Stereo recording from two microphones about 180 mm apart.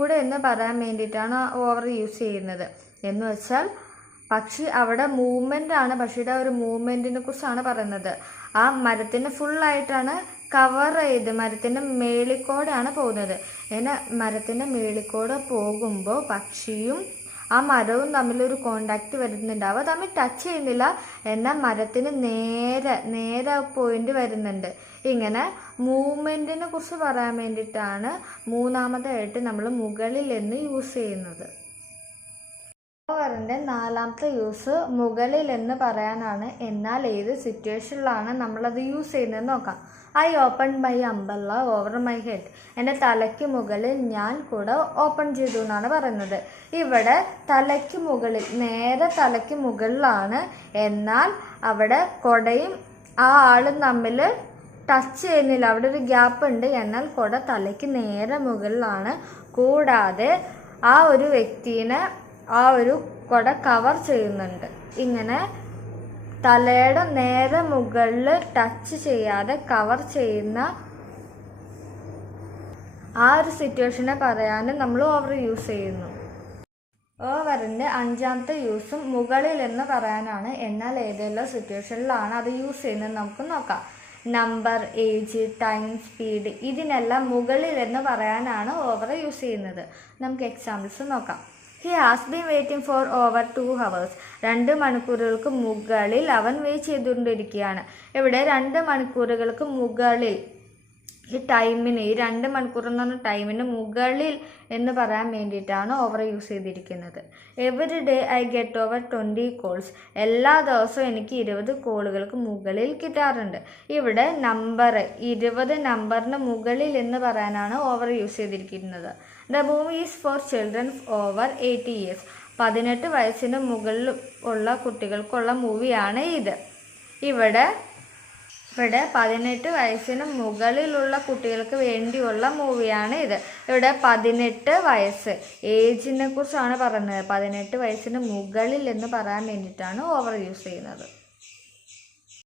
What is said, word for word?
കൂടെ എന്ന് പറയാൻ വേണ്ടിയിട്ടാണ് ഓവർ യൂസ് ചെയ്യുന്നത്. എന്ന് വെച്ചാൽ പക്ഷി അവിടെ മൂവ്മെൻ്റ് ആണ്, പക്ഷിയുടെ ഒരു മൂവ്മെൻറ്റിനെ കുറിച്ചാണ് പറയുന്നത്. ആ മരത്തിന് ഫുള്ളായിട്ടാണ് കവർ ചെയ്ത് മരത്തിൻ്റെ മേളിക്കോടെയാണ് പോകുന്നത്. ഇങ്ങനെ മരത്തിൻ്റെ മേളിക്കോടെ പോകുമ്പോൾ പക്ഷിയും ആ മരവും തമ്മിലൊരു കോണ്ടാക്റ്റ് വരുന്നുണ്ട്. അവ തമ്മിൽ ടച്ച് ചെയ്യുന്നില്ല, എന്നാൽ മരത്തിന് നേരെ നേരെ പോയിന്റ് വരുന്നുണ്ട്. ഇങ്ങനെ മൂവ്മെൻറ്റിനെ കുറിച്ച് പറയാൻ വേണ്ടിയിട്ടാണ് മൂന്നാമതായിട്ട് നമ്മൾ മുകളിൽ എന്ന് യൂസ് ചെയ്യുന്നത്. ഓവറിൻ്റെ നാലാമത്തെ യൂസ് മുകളിൽ എന്ന് പറയാനാണ്. എന്നാൽ ഏത് സിറ്റുവേഷനിലാണ് നമ്മളത് യൂസ് ചെയ്യുന്നത് നോക്കാം. I open my umbrella over my head. എൻ്റെ തലയ്ക്ക് മുകളിൽ ഞാൻ കൂടെ ഓപ്പൺ ചെയ്തു എന്നാണ് പറയുന്നത്. ഇവിടെ തലയ്ക്ക് മുകളിൽ, നേരെ തലയ്ക്ക് മുകളിലാണ്, എന്നാൽ അവിടെ കുടയും ആ ആളും തമ്മിൽ ടച്ച് ചെയ്യുന്നില്ല, അവിടെ ഒരു ഗ്യാപ്പ് ഉണ്ട്. എന്നാൽ കുട തലയ്ക്ക് നേരെ മുകളിലാണ്. കൂടാതെ ആ ഒരു വ്യക്തിനെ ആ ഒരു കുട കവർ ചെയ്യുന്നുണ്ട്. ഇങ്ങനെ തലയുടെ നേരെ മുകളിൽ ടച്ച് ചെയ്യാതെ കവർ ചെയ്യുന്ന ആ ഒരു സിറ്റുവേഷനെ പറയാനും നമ്മൾ ഓവർ യൂസ് ചെയ്യുന്നു. ഓവറിൻ്റെ അഞ്ചാമത്തെ യൂസും മുകളിൽ എന്ന് പറയാനാണ്. എന്നാൽ ഏതെല്ലാം സിറ്റുവേഷനിലാണ് അത് യൂസ് ചെയ്യുന്നത് നമുക്ക് നോക്കാം. നമ്പർ, ഏജ്, ടൈം, സ്പീഡ് ഇതിനെല്ലാം മുകളിൽ എന്ന് പറയാനാണ് ഓവർ യൂസ് ചെയ്യുന്നത്. നമുക്ക് എക്സാമ്പിൾസ് നോക്കാം. He has been waiting for over two hours. രണ്ട് മണിക്കൂറുകൾക്ക് മുകളിൽ അവൻ വെയിറ്റ് ചെയ്തുകൊണ്ടിരിക്കുകയാണ്. ഇവിടെ രണ്ട് മണിക്കൂറുകൾക്ക് മുകളിൽ, ഈ ടൈമിന്, ഈ രണ്ട് മണിക്കൂർ എന്ന് പറഞ്ഞ ടൈമിന് മുകളിൽ എന്ന് പറയാൻ വേണ്ടിയിട്ടാണ് ഓവർ യൂസ് ചെയ്തിരിക്കുന്നത്. Every day I get over twenty calls. എല്ലാ ദിവസവും എനിക്ക് ഇരുപത് കോളുകൾക്ക് മുകളിൽ കിട്ടാറുണ്ട്. ഇവിടെ നമ്പർ, ഇരുപത് നമ്പറിന് മുകളിൽ എന്ന് പറയാനാണ് ഓവർ യൂസ് ചെയ്തിരിക്കുന്നത്. The movie is for children over eighty years. പതിനെട്ട് വയസ്സിന് മുകളിൽ ഉള്ള കുട്ടികൾക്കുള്ള മൂവിയാണ് ഇത്. ഇവിടെ ഇവിടെ പതിനെട്ട് വയസ്സിന് മുകളിലുള്ള കുട്ടികൾക്ക് വേണ്ടിയുള്ള മൂവിയാണ് ഇത്. ഇവിടെ പതിനെട്ട് വയസ്സ് ഏജിനെ കുറിച്ചാണ് പറയുന്നത്. പതിനെട്ട് വയസ്സിന് മുകളിൽ എന്ന് പറയാൻ വേണ്ടിയിട്ടാണ് ഓവർ യൂസ് ചെയ്യുന്നത്.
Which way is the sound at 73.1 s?
15° right (ahead or behind).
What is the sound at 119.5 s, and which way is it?
Speech, 10° right (ahead or behind).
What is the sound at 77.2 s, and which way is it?
A woman's voice, 10° right (ahead or behind).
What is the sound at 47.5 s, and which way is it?
A woman's voice, 15° right (ahead or behind).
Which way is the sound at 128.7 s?
10° right (ahead or behind).